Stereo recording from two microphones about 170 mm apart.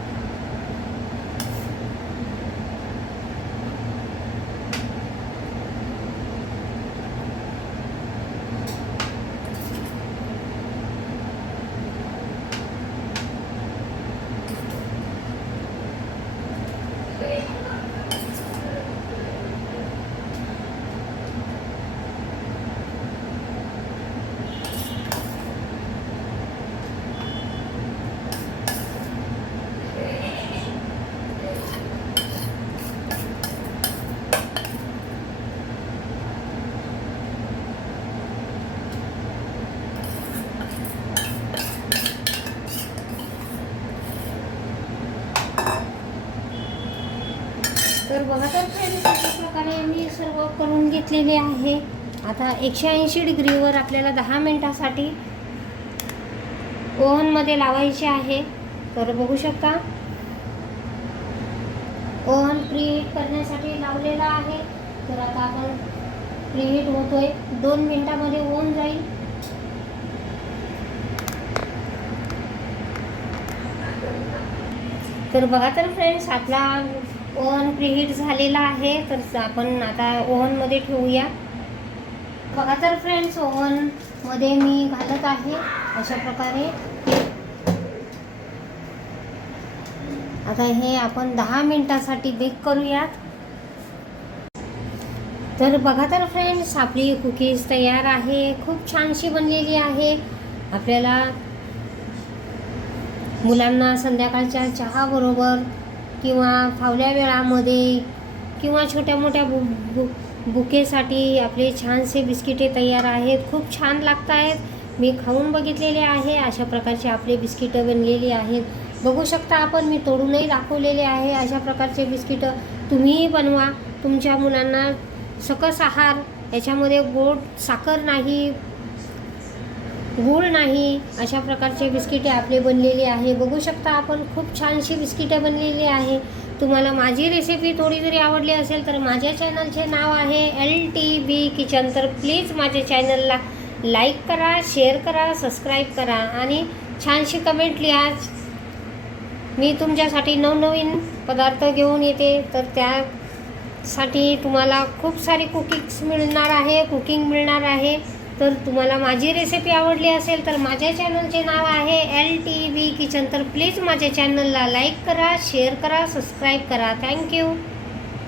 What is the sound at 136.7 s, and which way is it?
A woman's voice, 45° right (ahead or behind).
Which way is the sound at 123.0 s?
35° right (ahead or behind).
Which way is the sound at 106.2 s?
20° right (ahead or behind).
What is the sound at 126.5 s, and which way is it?
A woman's voice, 55° right (ahead or behind).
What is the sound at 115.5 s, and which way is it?
A woman's voice, 40° right (ahead or behind).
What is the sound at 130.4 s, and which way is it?
A woman's voice, 40° right (ahead or behind).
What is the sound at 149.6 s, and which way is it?
A woman's voice, centre (ahead or behind).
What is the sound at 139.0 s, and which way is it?
A woman's voice, 30° right (ahead or behind).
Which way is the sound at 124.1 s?
65° right (ahead or behind).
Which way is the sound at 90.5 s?
25° left (ahead or behind).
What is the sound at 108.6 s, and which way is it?
A woman's voice, 40° right (ahead or behind).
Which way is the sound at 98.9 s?
30° right (ahead or behind).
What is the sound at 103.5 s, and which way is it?
A woman's voice, 35° right (ahead or behind).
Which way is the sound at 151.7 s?
15° right (ahead or behind).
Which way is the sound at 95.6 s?
15° right (ahead or behind).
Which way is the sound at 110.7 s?
45° right (ahead or behind).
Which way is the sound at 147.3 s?
Centre (ahead or behind).